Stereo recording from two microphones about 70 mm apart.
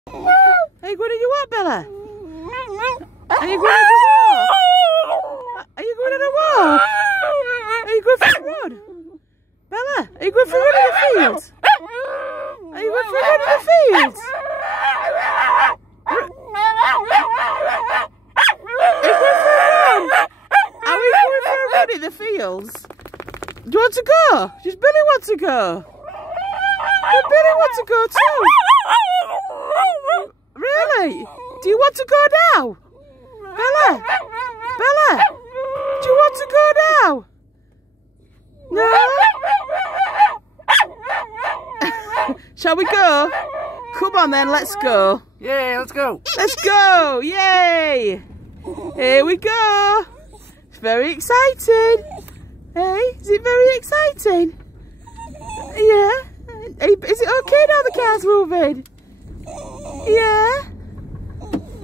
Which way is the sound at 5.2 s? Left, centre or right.
Left.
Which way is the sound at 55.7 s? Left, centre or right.
Left.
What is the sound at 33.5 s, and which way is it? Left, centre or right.
Wail, left.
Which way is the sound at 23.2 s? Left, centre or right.
Left.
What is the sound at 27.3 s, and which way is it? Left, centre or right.
Speech, left.